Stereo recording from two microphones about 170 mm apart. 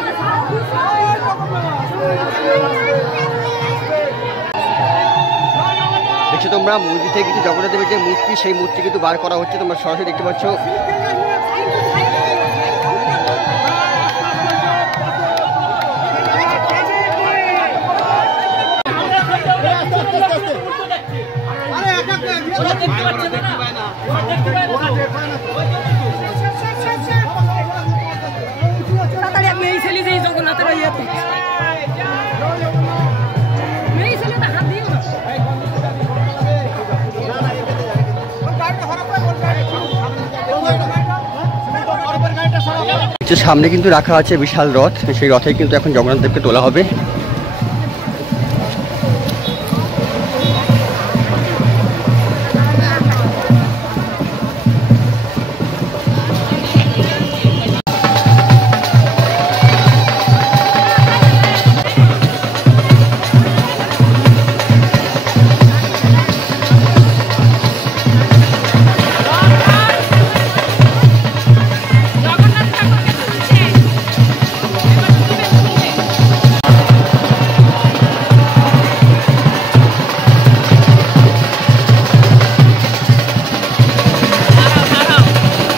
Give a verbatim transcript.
দেখছো তোমরা মন্দির থেকে কিন্তু জগন্নাথ দেবের যে মূর্তি সেই মূর্তি কিন্তু বার করা হচ্ছে, তোমরা সরাসরি দেখতে পাচ্ছ। সামনে কিন্তু রাখা আছে বিশাল রথ, সেই রথে কিন্তু এখন জগন্নাথ দেবকে তোলা হবে।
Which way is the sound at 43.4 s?
10° left (ahead or behind).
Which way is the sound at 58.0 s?
25° left (ahead or behind).